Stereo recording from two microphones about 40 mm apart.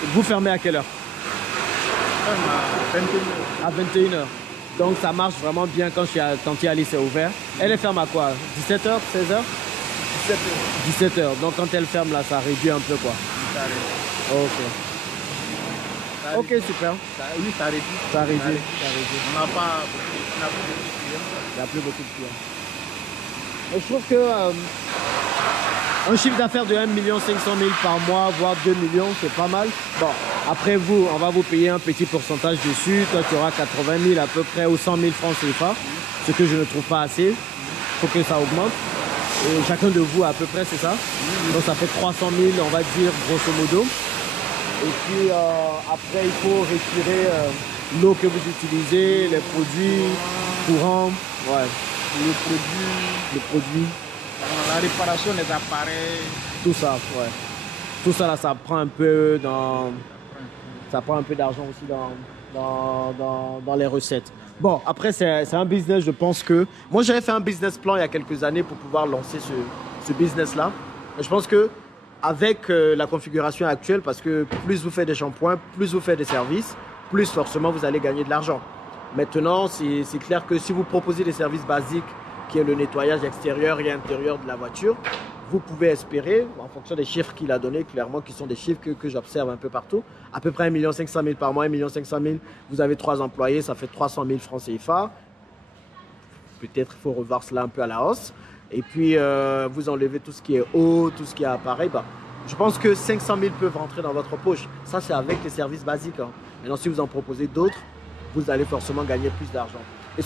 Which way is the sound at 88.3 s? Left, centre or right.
Centre.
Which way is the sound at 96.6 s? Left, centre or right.
Left.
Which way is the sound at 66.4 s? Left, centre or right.
Centre.